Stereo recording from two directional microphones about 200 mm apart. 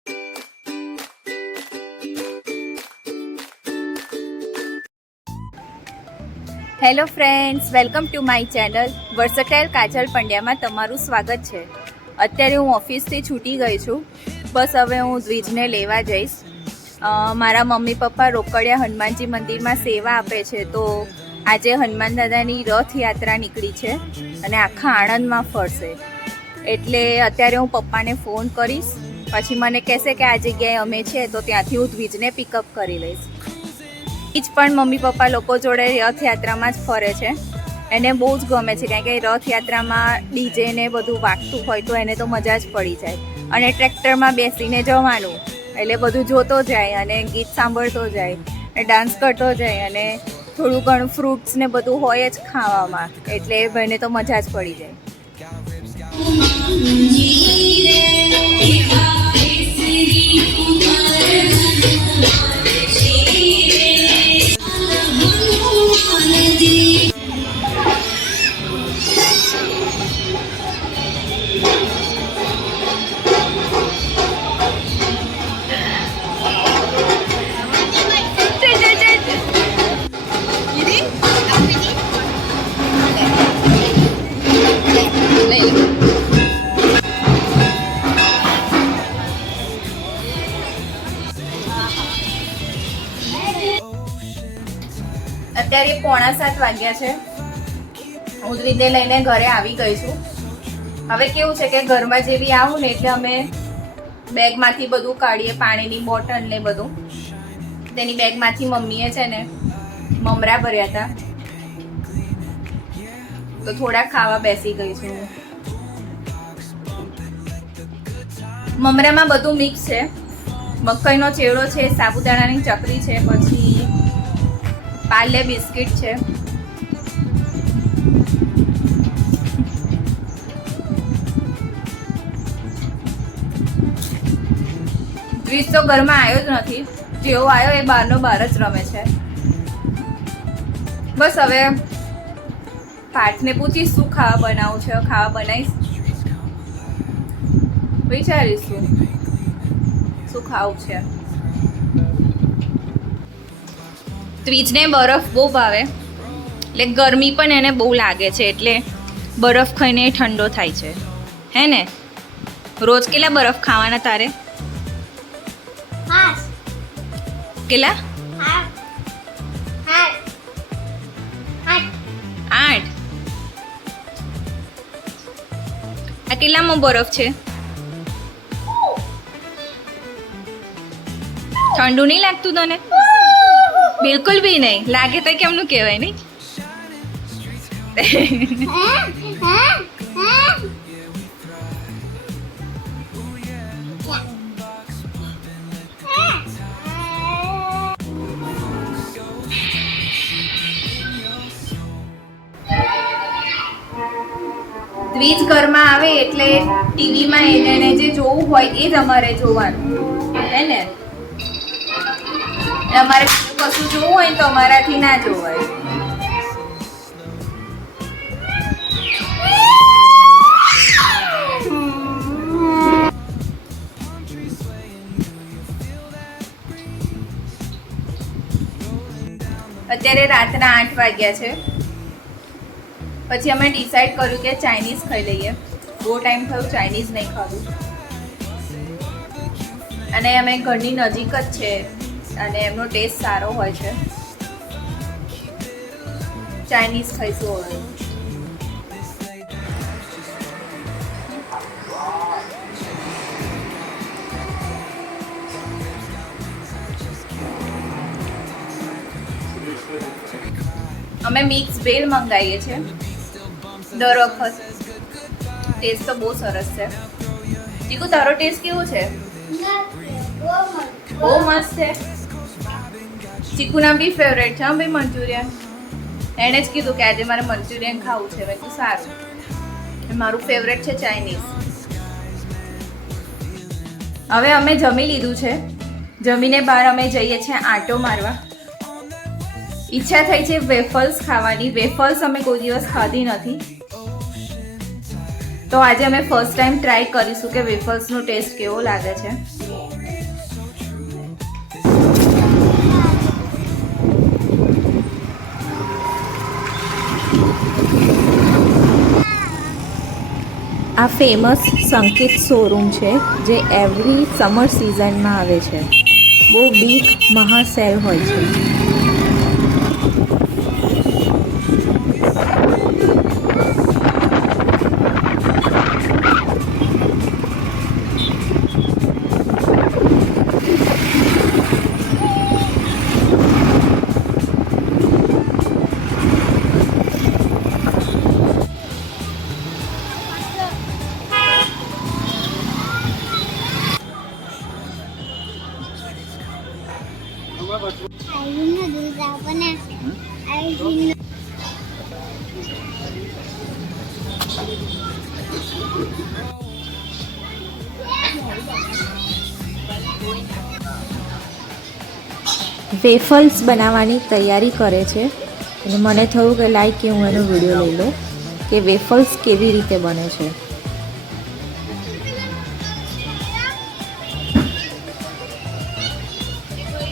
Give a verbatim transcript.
Hello friends, welcome to my channel વર્સટાઇલ કાજલ પંડ્યામાં તમારું સ્વાગત છે. અત્યારે હું ઓફિસથી છૂટી ગઈ છું. બસ હવે હું દ્વિજને લેવા જઈશ. મારા મમ્મી પપ્પા રોકડિયા હનુમાનજી મંદિરમાં સેવા આપે છે, તો આજે હનુમાન દાદાની રથયાત્રા નીકળી છે અને આખા આણંદમાં ફરશે. એટલે અત્યારે હું પપ્પાને ફોન કરીશ, પછી મને કહેશે કે આ જગ્યાએ અમે છે તો ત્યાંથી હું દ્વિજને પિકઅપ કરી લઈશ. એ જ પણ મમ્મી પપ્પા લોકો જોડે રથયાત્રામાં જ ફરે છે. એને બહુ જ ગમે છે, કારણ કે રથયાત્રામાં ડીજે ને બધું વાગતું હોય તો એને તો મજા જ પડી જાય. અને ટ્રેક્ટરમાં બેસીને જવાનું, એટલે બધું જોતો જાય અને ગીત સાંભળતો જાય, ડાન્સ કરતો જાય અને થોડું ઘણું ફ્રૂટ્સ ને બધું હોય જ ખાવામાં, એટલે ભાઈને તો મજા જ પડી જાય. અત્યારે પોણા સાત વાગ્યા છે. હું દ્વિજને લઈને ઘરે આવી ગઈ છું. હવે કેવું છે કે ઘરમાં જેવી આવું ને એટલે અમે બેગમાંથી બધું કાઢીએ, પાણીની બોટલ ને બધું. તેની બેગમાંથી મમ્મીએ છે ને મમરા ભર્યા હતા, તો થોડા ખાવા બેસી ગઈ છું. મમરામાં બધું મિક્સ છે. મકાઈનો ચેવડો છે, સાબુદાણાની ચકરી છે, પછી પાર્લે બિસ્કિટ છે, દ્વિજ તો ઘરમાં આવ્યો જ નથી. જેવો આવ્યો એ બહારનો બહાર જ રમે છે. બસ હવે પાર્થને પૂછીશ શું ખાવા બનાવું છે. ખાવા બનાવીશ, વિચારીશું શું ખાવું છે. દ્વિજને બરફ બહુ ભાવે, એટલે ગરમી પણ એને બહુ લાગે છે, એટલે બરફ ખાઈને ઠંડો થાય છે. હે ને? રોજ કેટલા બરફ ખાવાના તારે? કેટલા? આઠ. આ કેટલામાં બરફ છે? ઠંડુ નહીં લાગતું તને? બિલકુલ બી નહીં લાગે તો કેમનું કહેવાય નહીં? દ્વિજ ઘરમાં આવે એટલે ટીવીમાં એને જે જોવું હોય એ જ અમારે જોવાનું હે ને. અમારે કશું જોવું હોય તો અમારાથી ના જોવાય. અત્યારે રાતના આઠ વાગ્યા છે. પછી અમે ડિસાઈડ કર્યું કે ચાઇનીઝ ખાઈ લઈએ. બહુ ટાઈમ થયું ચાઇનીઝ નહીં ખાવું. અને અમે ઘરની નજીક જ છે અને એમનો ટેસ્ટ સારો હોય છે. ચાઇનીઝ ખાઈશું હવે. અમે મિક્સ ભેળ મંગાવીએ છીએ દર વખત. ટેસ્ટ તો બહુ સરસ છે. ટીકુ તારો ટેસ્ટ કેવો છે? બહુ મસ્ત છે. ચીકુના બી ફેવરેટ છે હા ભાઈ મંચુરિયન. એણે જ કીધું કે આજે મારે મંચુરિયન ખાવું છે. મેં કીધું સારું. મારું ફેવરેટ છે ચાઇનીઝ. હવે અમે જમી લીધું છે. જમીને બહાર અમે જઈએ છીએ આંટો મારવા. ઈચ્છા થઈ છે વેફલ્સ ખાવાની. વેફલ્સ અમે કોઈ દિવસ ખાધી નથી તો આજે અમે ફર્સ્ટ ટાઈમ ટ્રાય કરીશું કે વેફલ્સનો ટેસ્ટ કેવો લાગે છે. આ ફેમસ સંકેત શોરૂમ છે જે એવરી સમર સિઝનમાં આવે છે. બહુ બિગ મહા સેલ હોય છે. વેફલ્સ બનાવવાની તૈયારી કરે છે અને મને થયું કે લાઈક કે હું એનો વિડીયો લઈ લઉં કે વેફલ્સ કેવી રીતે બને છે.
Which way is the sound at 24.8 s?
10° left (ahead or behind).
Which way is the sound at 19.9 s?
15° left (ahead or behind).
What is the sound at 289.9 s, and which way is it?
A woman's voice, 5° left (ahead or behind).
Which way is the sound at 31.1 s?
5° left (ahead or behind).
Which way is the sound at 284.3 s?
15° left (ahead or behind).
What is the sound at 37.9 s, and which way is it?
Speech, 10° left (ahead or behind).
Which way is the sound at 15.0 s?
Centre (ahead or behind).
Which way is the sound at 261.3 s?
5° left (ahead or behind).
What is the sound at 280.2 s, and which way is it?
A woman's voice, centre (ahead or behind).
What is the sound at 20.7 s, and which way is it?
Speech, centre (ahead or behind).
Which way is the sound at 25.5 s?
Centre (ahead or behind).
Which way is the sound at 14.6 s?
15° left (ahead or behind).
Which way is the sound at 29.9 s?
15° left (ahead or behind).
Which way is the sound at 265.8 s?
Centre (ahead or behind).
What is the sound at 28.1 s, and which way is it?
Speech, centre (ahead or behind).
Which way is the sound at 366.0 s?
15° right (ahead or behind).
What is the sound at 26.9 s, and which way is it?
Speech, 15° left (ahead or behind).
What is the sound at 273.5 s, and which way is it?
A woman's voice, centre (ahead or behind).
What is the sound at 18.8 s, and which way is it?
Speech, centre (ahead or behind).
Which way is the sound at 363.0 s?
10° right (ahead or behind).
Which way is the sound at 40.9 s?
Centre (ahead or behind).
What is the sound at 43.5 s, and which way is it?
Speech, 10° left (ahead or behind).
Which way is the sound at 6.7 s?
15° left (ahead or behind).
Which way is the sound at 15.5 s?
15° left (ahead or behind).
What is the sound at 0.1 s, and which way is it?
Music, 5° right (ahead or behind).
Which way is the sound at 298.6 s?
15° left (ahead or behind).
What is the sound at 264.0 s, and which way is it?
A woman's voice, centre (ahead or behind).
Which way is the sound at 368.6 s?
15° right (ahead or behind).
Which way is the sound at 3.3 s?
Centre (ahead or behind).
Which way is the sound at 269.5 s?
Centre (ahead or behind).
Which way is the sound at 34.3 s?
Centre (ahead or behind).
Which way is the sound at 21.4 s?
15° left (ahead or behind).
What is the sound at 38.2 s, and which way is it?
Speech, centre (ahead or behind).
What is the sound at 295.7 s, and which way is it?
A woman's voice, 10° left (ahead or behind).